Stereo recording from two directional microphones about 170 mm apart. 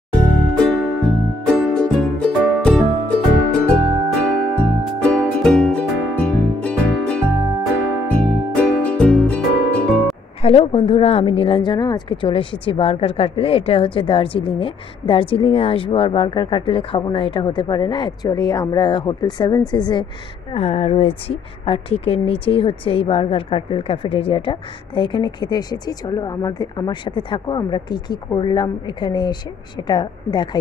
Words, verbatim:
Hello বন্ধুরা, আমি নীলাঞ্জনা। আজকে চলে এসেছি বার্গার কাটলে। এটা হচ্ছে দার্জিলিংয়ে দার্জিলিংয়ে আসবো আর বার্গার কাটলে খাবো না, এটা হতে পারে না। অ্যাকচুয়ালি আমরা হোটেল সেভেন সিজে রয়েছি আর ঠিক এর নিচেই হচ্ছে এই বার্গার কাটল ক্যাফেটেরিয়াটা। তাই এখানে খেতে এসেছি। চলো আমাদের আমার সাথে থাকো, আমরা কি কি করলাম এখানে এসে সেটা দেখাই।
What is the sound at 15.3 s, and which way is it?
A woman's voice, 35° left (ahead or behind).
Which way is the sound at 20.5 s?
35° left (ahead or behind).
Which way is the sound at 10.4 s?
35° left (ahead or behind).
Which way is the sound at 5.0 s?
5° left (ahead or behind).